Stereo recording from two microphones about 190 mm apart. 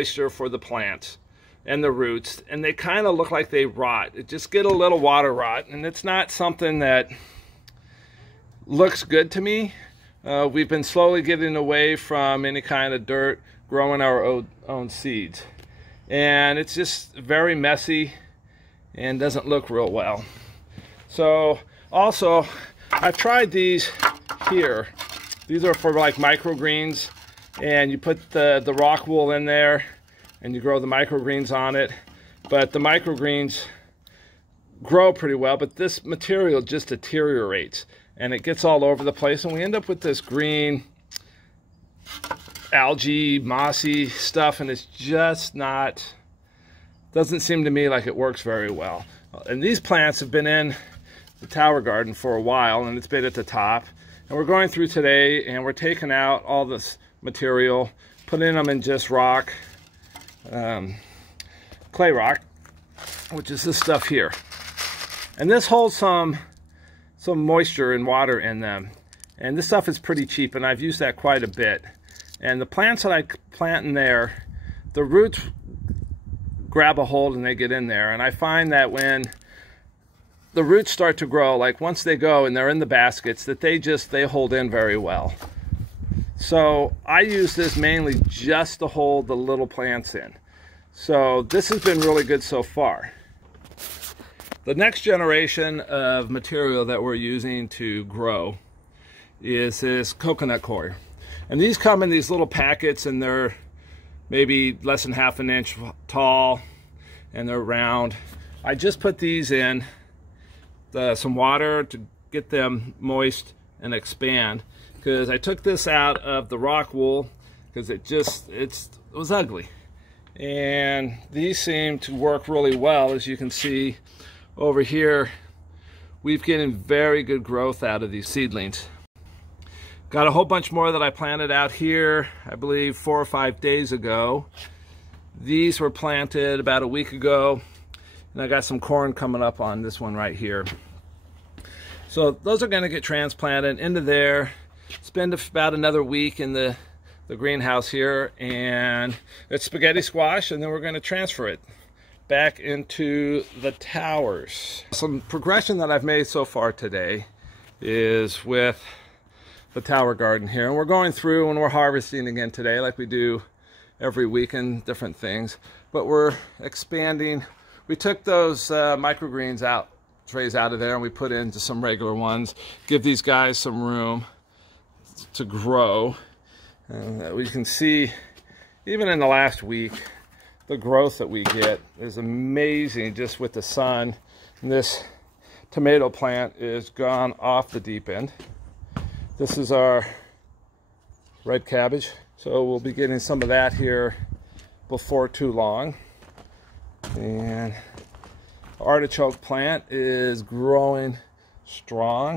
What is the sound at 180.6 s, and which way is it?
Speech, 20° right (ahead or behind).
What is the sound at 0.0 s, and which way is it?
Speech, centre (ahead or behind).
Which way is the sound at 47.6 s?
Centre (ahead or behind).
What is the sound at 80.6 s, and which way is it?
Speech, 5° right (ahead or behind).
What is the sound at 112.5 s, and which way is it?
A man's voice, 10° left (ahead or behind).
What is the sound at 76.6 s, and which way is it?
Speech, 10° right (ahead or behind).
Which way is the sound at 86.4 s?
5° right (ahead or behind).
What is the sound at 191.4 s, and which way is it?
Speech, 15° left (ahead or behind).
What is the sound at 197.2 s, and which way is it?
Speech, 10° left (ahead or behind).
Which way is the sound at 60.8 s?
5° right (ahead or behind).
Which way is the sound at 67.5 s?
10° right (ahead or behind).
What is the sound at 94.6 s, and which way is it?
Speech, 5° left (ahead or behind).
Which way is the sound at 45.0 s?
Centre (ahead or behind).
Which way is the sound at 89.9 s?
10° right (ahead or behind).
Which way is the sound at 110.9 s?
5° left (ahead or behind).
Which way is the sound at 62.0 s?
15° right (ahead or behind).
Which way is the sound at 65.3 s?
5° right (ahead or behind).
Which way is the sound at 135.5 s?
5° left (ahead or behind).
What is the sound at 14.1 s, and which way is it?
Speech, 10° right (ahead or behind).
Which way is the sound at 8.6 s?
Centre (ahead or behind).